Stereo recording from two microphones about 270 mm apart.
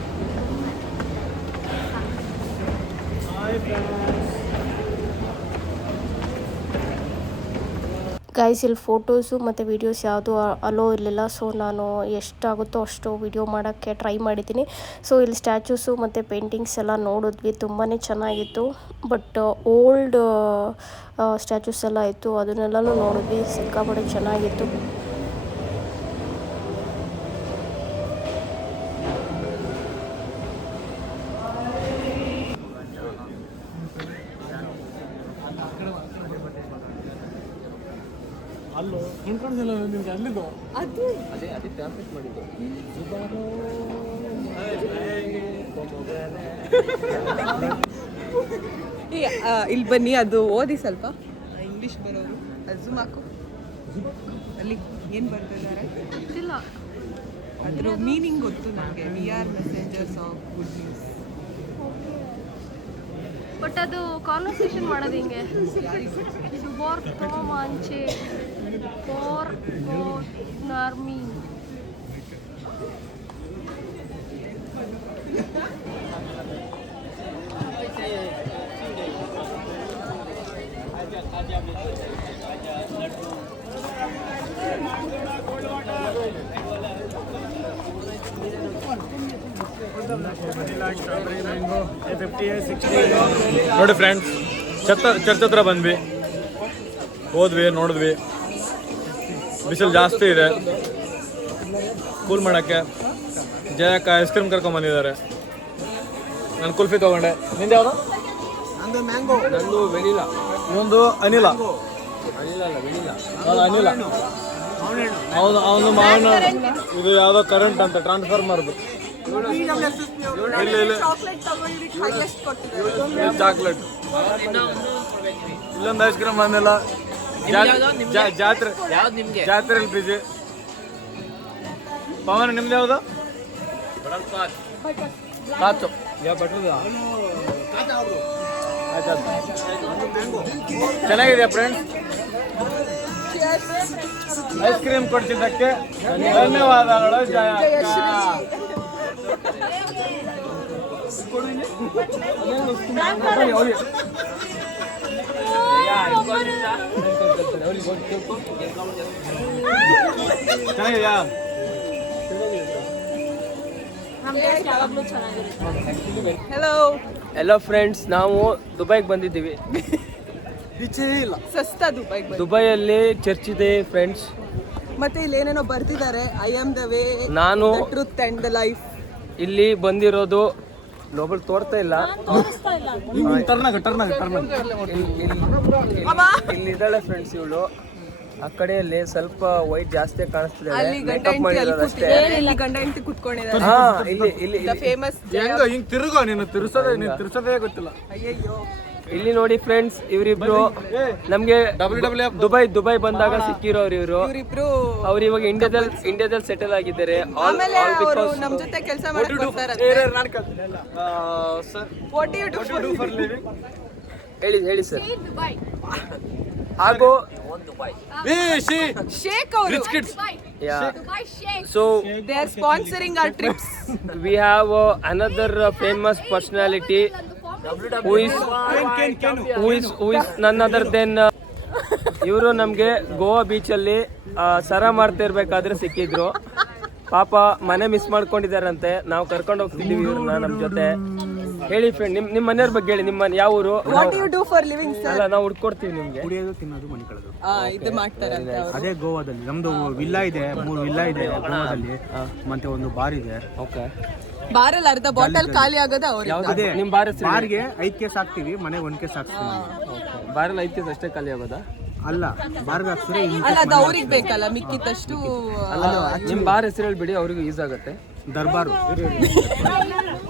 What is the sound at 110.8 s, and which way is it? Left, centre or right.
Speech, centre.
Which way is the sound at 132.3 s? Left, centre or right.
Centre.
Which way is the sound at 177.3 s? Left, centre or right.
Centre.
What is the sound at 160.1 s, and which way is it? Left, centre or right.
Speech, left.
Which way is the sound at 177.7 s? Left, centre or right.
Centre.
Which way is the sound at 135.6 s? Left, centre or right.
Centre.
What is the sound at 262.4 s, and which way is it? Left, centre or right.
Speech, left.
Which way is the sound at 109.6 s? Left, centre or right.
Centre.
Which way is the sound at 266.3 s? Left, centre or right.
Centre.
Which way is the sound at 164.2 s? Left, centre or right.
Centre.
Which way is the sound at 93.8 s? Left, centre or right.
Centre.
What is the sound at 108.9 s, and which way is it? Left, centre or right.
Speech, centre.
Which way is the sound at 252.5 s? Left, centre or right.
Centre.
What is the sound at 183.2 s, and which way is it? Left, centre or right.
Speech, centre.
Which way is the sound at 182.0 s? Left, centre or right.
Centre.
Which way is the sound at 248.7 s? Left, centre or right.
Centre.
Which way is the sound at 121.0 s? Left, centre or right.
Centre.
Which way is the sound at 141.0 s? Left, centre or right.
Centre.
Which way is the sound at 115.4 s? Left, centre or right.
Centre.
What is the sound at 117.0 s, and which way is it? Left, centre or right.
Speech, centre.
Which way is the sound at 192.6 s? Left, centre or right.
Centre.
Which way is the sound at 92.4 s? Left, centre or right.
Centre.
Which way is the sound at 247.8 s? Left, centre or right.
Right.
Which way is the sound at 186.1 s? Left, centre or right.
Centre.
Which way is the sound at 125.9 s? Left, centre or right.
Centre.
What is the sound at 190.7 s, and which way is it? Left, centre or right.
Speech, centre.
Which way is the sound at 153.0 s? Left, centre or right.
Centre.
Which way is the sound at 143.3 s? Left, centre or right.
Centre.